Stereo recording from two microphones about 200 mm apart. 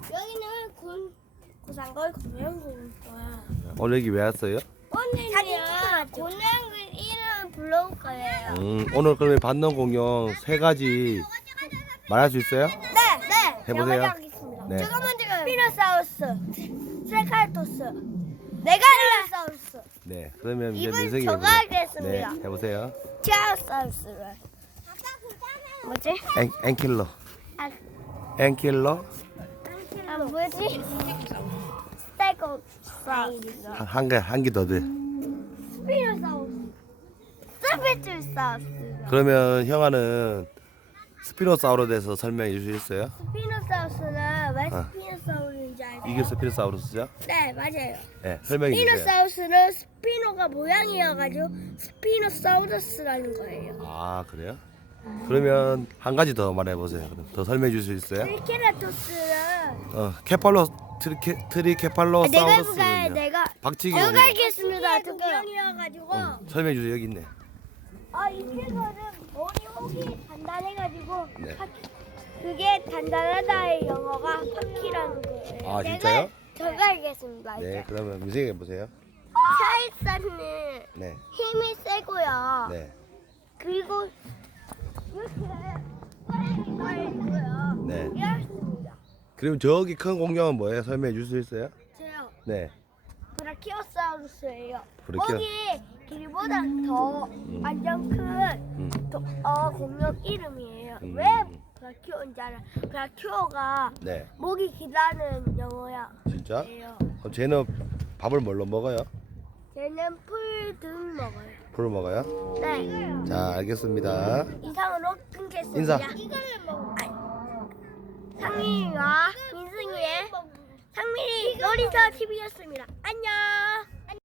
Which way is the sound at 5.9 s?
15° left (ahead or behind).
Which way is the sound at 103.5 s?
5° left (ahead or behind).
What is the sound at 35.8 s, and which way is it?
A child's voice, 50° right (ahead or behind).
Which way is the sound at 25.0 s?
35° right (ahead or behind).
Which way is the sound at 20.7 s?
10° right (ahead or behind).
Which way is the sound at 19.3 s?
5° right (ahead or behind).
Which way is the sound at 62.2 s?
60° right (ahead or behind).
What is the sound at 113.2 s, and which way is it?
Speech, 5° right (ahead or behind).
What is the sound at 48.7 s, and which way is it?
Speech, 45° left (ahead or behind).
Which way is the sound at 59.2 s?
50° right (ahead or behind).